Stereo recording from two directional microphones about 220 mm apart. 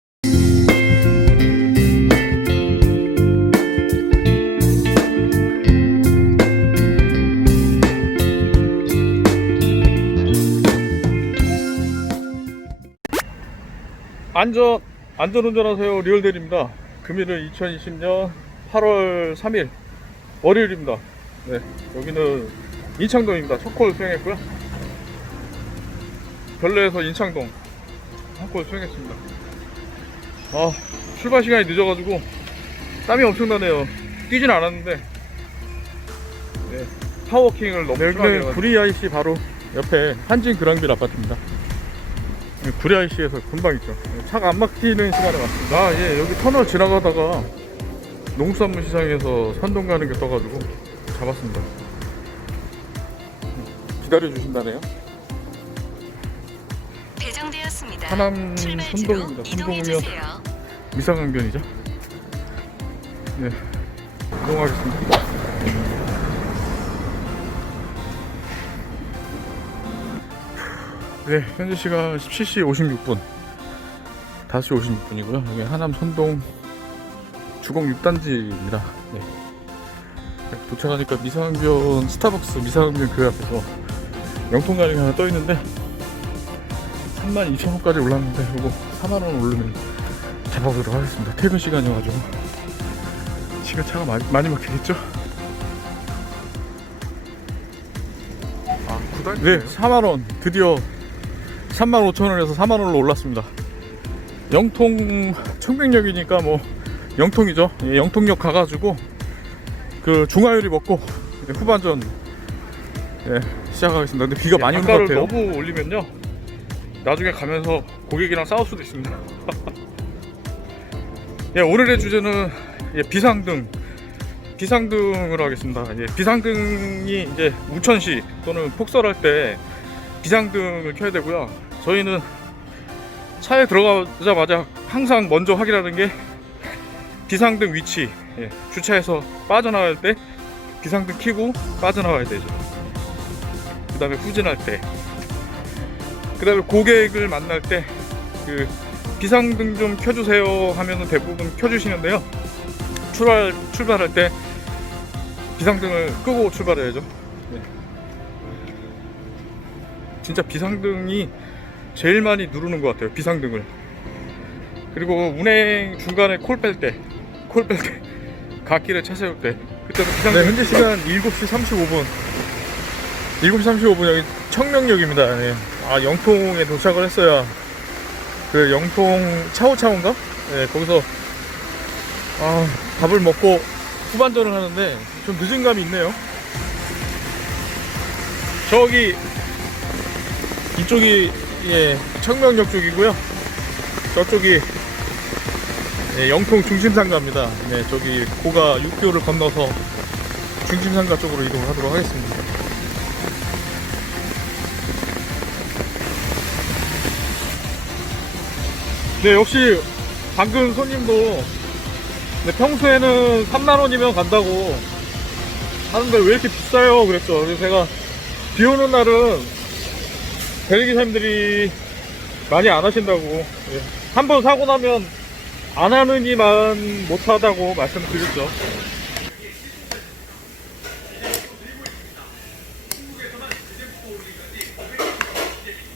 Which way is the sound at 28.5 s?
5° right (ahead or behind).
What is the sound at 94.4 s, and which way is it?
Speech, centre (ahead or behind).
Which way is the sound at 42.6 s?
Centre (ahead or behind).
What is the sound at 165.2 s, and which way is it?
Speech, centre (ahead or behind).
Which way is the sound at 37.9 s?
10° right (ahead or behind).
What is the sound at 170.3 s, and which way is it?
Speech, 15° right (ahead or behind).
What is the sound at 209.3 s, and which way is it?
Speech, centre (ahead or behind).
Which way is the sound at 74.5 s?
10° right (ahead or behind).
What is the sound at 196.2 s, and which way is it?
Speech, 10° right (ahead or behind).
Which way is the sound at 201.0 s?
15° right (ahead or behind).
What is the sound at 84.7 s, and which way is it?
Speech, 30° right (ahead or behind).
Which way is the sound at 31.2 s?
Centre (ahead or behind).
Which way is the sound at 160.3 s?
10° right (ahead or behind).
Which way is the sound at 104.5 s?
25° right (ahead or behind).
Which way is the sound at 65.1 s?
Centre (ahead or behind).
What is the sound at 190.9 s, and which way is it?
Speech, 25° right (ahead or behind).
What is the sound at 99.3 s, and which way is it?
Speech, 10° right (ahead or behind).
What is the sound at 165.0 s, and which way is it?
Speech, centre (ahead or behind).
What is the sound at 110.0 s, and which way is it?
Speech, 25° right (ahead or behind).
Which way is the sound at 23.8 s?
Centre (ahead or behind).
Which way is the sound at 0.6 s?
Centre (ahead or behind).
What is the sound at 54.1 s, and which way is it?
Speech, 10° right (ahead or behind).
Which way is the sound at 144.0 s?
Centre (ahead or behind).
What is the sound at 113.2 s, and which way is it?
Speech, 15° right (ahead or behind).